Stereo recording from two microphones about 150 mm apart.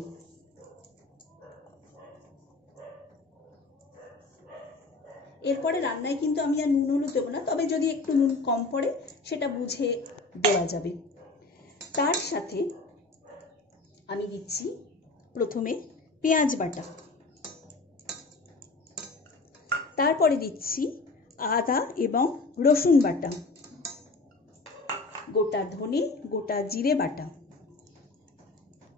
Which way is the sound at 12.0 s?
90° left.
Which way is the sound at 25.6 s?
90° left.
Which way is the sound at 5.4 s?
90° left.